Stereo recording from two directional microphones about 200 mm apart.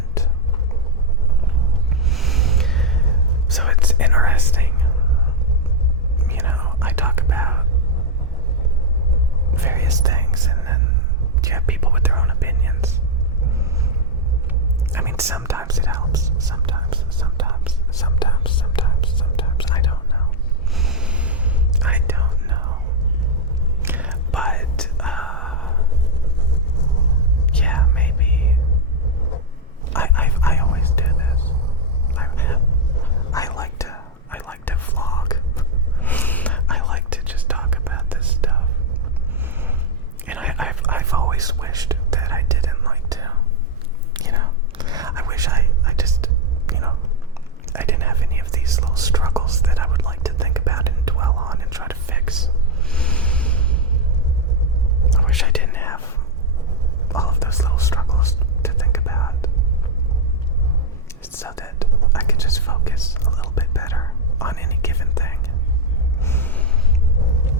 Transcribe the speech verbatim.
So it's interesting, you know, I talk about various things and then you have people with their own opinions. I mean, sometimes it helps, sometimes, sometimes, sometimes, sometimes, sometimes, I don't know. I don't know. But, uh, yeah, maybe, I, I, I always do this. I, I like to, I like to vlog. I like to just talk about this stuff. And I, I've, I've always wished that I didn't like to, you know, I wish I, I just, you know, I didn't have any of these little struggles that I would like to think about and dwell on and try to fix. I wish I didn't have all of those little struggles to think about, so that I could just focus a little bit better on any given thing.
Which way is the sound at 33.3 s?
15° left (ahead or behind).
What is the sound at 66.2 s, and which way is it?
Gasp, 10° left (ahead or behind).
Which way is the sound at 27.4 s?
5° left (ahead or behind).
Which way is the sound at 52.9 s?
5° left (ahead or behind).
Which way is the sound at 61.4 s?
15° left (ahead or behind).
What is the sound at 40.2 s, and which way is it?
Whispering, 5° right (ahead or behind).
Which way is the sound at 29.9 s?
10° left (ahead or behind).